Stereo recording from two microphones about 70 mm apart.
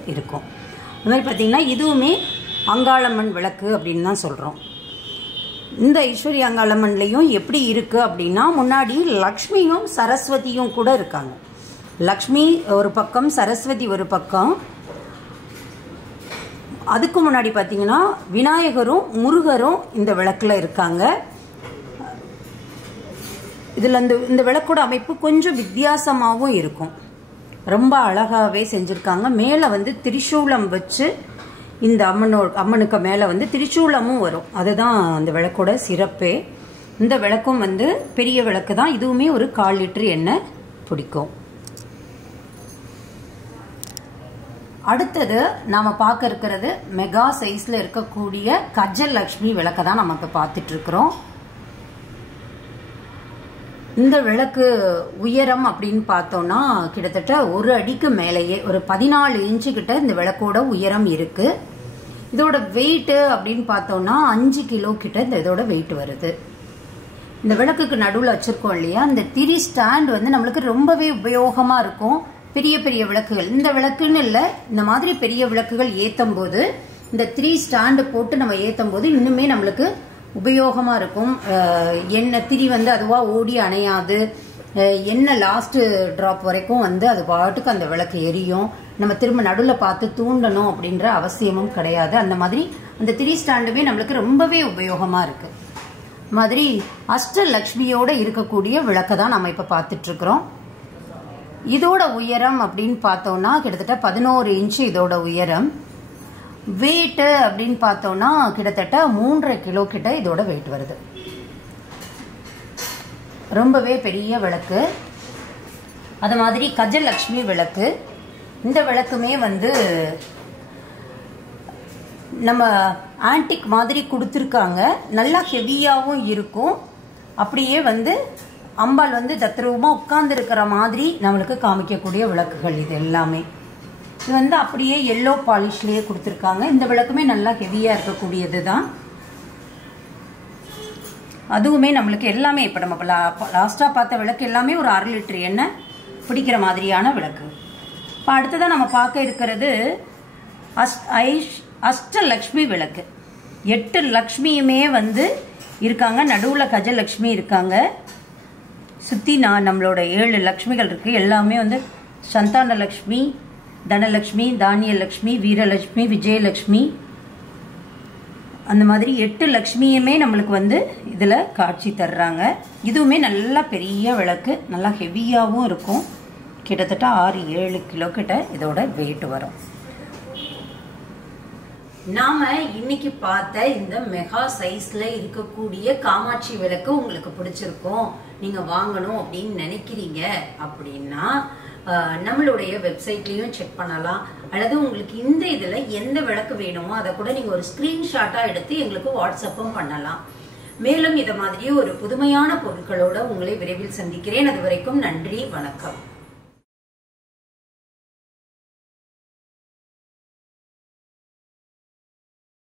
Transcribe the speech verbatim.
இருக்கும். அது மாதிரி பார்த்திங்கன்னா இதுவுமே அங்காளம்மன் விளக்கு அப்படின்னு தான் சொல்கிறோம். இந்த ஈஸ்வரி அங்காளம்மன்லேயும் எப்படி இருக்குது அப்படின்னா, முன்னாடி லக்ஷ்மியும் சரஸ்வதியும் கூட இருக்காங்க. லக்ஷ்மி ஒரு பக்கம், சரஸ்வதி ஒரு பக்கம். அதுக்கு முன்னாடி பார்த்திங்கன்னா விநாயகரும் முருகரும் இந்த விளக்கில் இருக்காங்க. இதில் இந்த இந்த விளக்கோட அமைப்பு கொஞ்சம் வித்தியாசமாகவும் இருக்கும். ரொம்ப அழகாகவே செஞ்சுருக்காங்க. மேலே வந்து திரிசூலம் வச்சு இந்த அம்மனோ அம்மனுக்கு மேலே வந்து திரிசூலமும் வரும். அதுதான் அந்த விளக்கோட சிறப்பே. இந்த விளக்கும் வந்து பெரிய விளக்கு தான். இதுவுமே ஒரு கால் லிட்டர் எண்ணெய் பிடிக்கும். அடுத்தது நாம் பார்க்க இருக்கிறது மெகா சைஸில் இருக்கக்கூடிய கஜலட்சுமி விளக்கை தான் நம்ம இப்போ பார்த்துட்ருக்குறோம். இந்த விளக்கு உயரம் அப்படின்னு பார்த்தோம்னா கிட்டத்தட்ட ஒரு அடிக்கு மேலேயே ஒரு பதினாலு இன்ச்சு கிட்ட இந்த விளக்கோட உயரம் இருக்கு. இதோட வெயிட்டு அப்படின்னு பார்த்தோம்னா அஞ்சு கிலோ கிட்ட இந்த இதோட வெயிட் வருது. இந்த விளக்குக்கு நடுவில் வச்சிருக்கோம் இல்லையா, இந்த திரி ஸ்டாண்ட் வந்து நம்மளுக்கு ரொம்பவே உபயோகமா இருக்கும். பெரிய பெரிய விளக்குகள், இந்த விளக்குன்னு இல்லை, இந்த மாதிரி பெரிய விளக்குகள் ஏற்றும் போது இந்த த்ரீ ஸ்டாண்டு போட்டு நம்ம ஏற்றும் போது இன்னுமே நம்மளுக்கு உபயோகமாக இருக்கும். எண்ணெய் திரி வந்து அதுவாக ஓடி அணையாது. எண்ணெய் லாஸ்ட்டு ட்ராப் வரைக்கும் வந்து அது பாட்டுக்கு அந்த விளக்கு எரியும். நம்ம திரும்ப நடுவில் பார்த்து தூண்டணும் அப்படின்ற அவசியமும் கிடையாது. அந்த மாதிரி அந்த திரி ஸ்டாண்டுமே நம்மளுக்கு ரொம்பவே உபயோகமாக இருக்குது. மாதிரி அஷ்டலக்ஷ்மியோடு இருக்கக்கூடிய விளக்கை தான் நம்ம இப்போ பார்த்துட்ருக்குறோம். இதோட உயரம் அப்படின்னு பார்த்தோம்னா கிட்டத்தட்ட பதினோரு இன்ச்சு இதோட உயரம். வெயிட்டு அப்படின்னு பார்த்தோம்னா கிட்டத்தட்ட மூன்றரை கிலோ கிட்ட இதோட வெயிட் வருது. ரொம்பவே பெரிய விளக்கு. அது மாதிரி கஜலட்சுமி விளக்கு. இந்த விளக்குமே வந்து நம்ம ஆன்டிக் மாதிரி கொடுத்துருக்காங்க. நல்லா ஹெவியாகவும் இருக்கும். அப்படியே வந்து அம்பாள் வந்து தத்ரூபமாக உட்கார்ந்து இருக்கிற மாதிரி நம்மளுக்கு காமிக்கக்கூடிய விளக்குகள் இது எல்லாமே. இது வந்து அப்படியே எல்லோ பாலிஷ்லேயே கொடுத்துருக்காங்க. இந்த விளக்குமே நல்லா ஹெவியாக இருக்கக்கூடியது தான். அதுவுமே நம்மளுக்கு எல்லாமே இப்போ நம்ம லாஸ்ட்டாக பார்த்த விளக்கு எல்லாமே ஒரு அரை லிட்டர் எண்ணெய் பிடிக்கிற மாதிரியான விளக்கு. இப்போ அடுத்ததான் நம்ம பார்க்க இருக்கிறது அஷ் ஐஷ் அஷ்டலக்ஷ்மி விளக்கு. எட்டு லக்ஷ்மியுமே வந்து இருக்காங்க. நடுவில் கஜலட்சுமி இருக்காங்க. சுற்றி நான் நம்மளோட ஏழு லக்ஷ்மிகள் இருக்குது. எல்லாமே வந்து சந்தான லக்ஷ்மி, தனலக்ஷ்மி, தானியலக்ஷ்மி, வீரலட்சுமி, விஜயலட்சுமி, அந்த மாதிரி எட்டு லக்ஷ்மியுமே நம்மளுக்கு வந்து இதில் காட்சி தர்றாங்க. இதுவுமே நல்லா பெரிய விளக்கு, நல்லா ஹெவியாகவும் இருக்கும். கிட்டத்தட்ட ஆறு ஏழு கிலோ கிட்ட இதோட வெயிட் வரும். நாம இன்னைக்கு பார்த்த இந்த மெகா சைஸ்ல இருக்கக்கூடிய காமாட்சி விளக்கு உங்களுக்கு பிடிச்சிருக்கும், நீங்க வாங்கணும் அப்படின்னு நினைக்கிறீங்க அப்படின்னா நம்மளுடைய வெப்சைட்லயும் செக் பண்ணலாம். அல்லது உங்களுக்கு இந்த இதுல எந்த விளக்கு வேணுமோ அதை கூட நீங்க ஒரு ஸ்கிரீன்ஷாட்டா எடுத்து எங்களுக்கு வாட்ஸ்அப்பும் பண்ணலாம். மேலும் இதை மாதிரி ஒரு புதுமையான பொருட்களோட உங்களை விரைவில் சந்திக்கிறேன். அது வரைக்கும் நன்றி, வணக்கம்.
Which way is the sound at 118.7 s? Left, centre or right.
Left.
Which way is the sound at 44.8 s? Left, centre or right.
Left.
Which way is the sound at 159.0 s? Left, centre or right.
Left.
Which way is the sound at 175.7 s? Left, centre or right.
Left.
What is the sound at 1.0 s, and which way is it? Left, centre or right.
A woman's voice, left.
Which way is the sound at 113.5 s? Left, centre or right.
Left.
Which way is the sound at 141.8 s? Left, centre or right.
Left.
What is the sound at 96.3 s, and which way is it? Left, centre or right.
A woman's voice, left.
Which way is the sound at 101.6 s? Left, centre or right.
Left.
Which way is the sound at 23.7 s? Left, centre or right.
Left.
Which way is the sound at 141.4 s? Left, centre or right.
Left.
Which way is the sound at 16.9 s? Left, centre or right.
Left.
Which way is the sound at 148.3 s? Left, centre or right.
Left.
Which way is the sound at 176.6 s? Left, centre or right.
Centre.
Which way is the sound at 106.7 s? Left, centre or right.
Left.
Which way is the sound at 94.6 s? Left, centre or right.
Left.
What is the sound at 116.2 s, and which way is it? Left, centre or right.
A woman's voice, left.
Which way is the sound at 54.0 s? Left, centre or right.
Left.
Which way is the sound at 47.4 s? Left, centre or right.
Left.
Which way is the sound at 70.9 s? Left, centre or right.
Left.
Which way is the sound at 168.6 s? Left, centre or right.
Left.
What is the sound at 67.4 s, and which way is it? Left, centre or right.
Speech, left.